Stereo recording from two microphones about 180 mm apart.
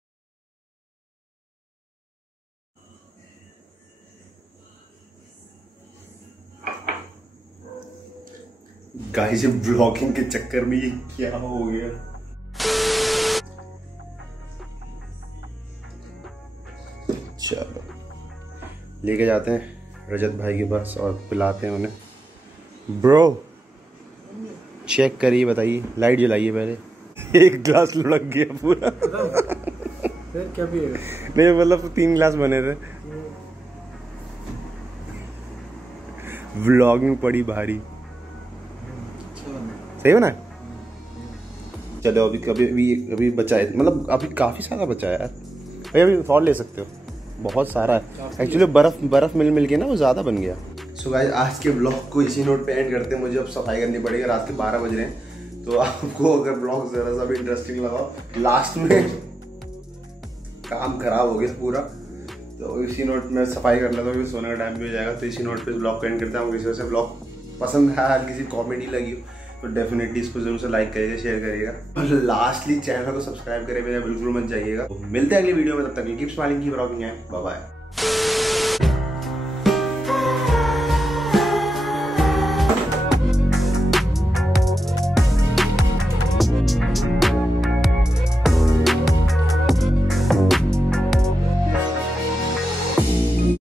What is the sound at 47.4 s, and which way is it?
Speech, 5° right (ahead or behind).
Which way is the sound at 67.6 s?
5° right (ahead or behind).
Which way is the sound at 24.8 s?
5° right (ahead or behind).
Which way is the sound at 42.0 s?
15° right (ahead or behind).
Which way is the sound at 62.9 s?
15° right (ahead or behind).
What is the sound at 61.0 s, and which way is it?
A man's voice, 10° right (ahead or behind).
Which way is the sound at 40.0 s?
15° right (ahead or behind).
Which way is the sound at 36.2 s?
10° right (ahead or behind).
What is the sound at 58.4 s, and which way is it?
A man's voice, 10° right (ahead or behind).